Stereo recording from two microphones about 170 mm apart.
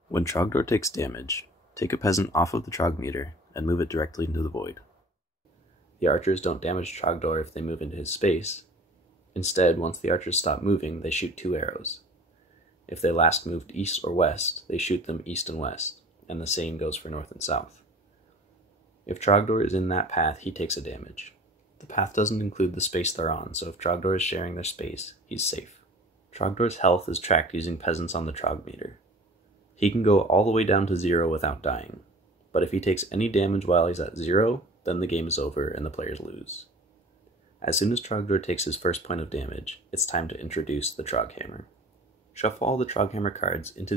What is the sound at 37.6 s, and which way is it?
Speech, 40° left (ahead or behind).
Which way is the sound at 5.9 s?
40° left (ahead or behind).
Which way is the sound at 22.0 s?
45° left (ahead or behind).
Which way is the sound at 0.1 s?
15° left (ahead or behind).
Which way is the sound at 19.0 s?
40° left (ahead or behind).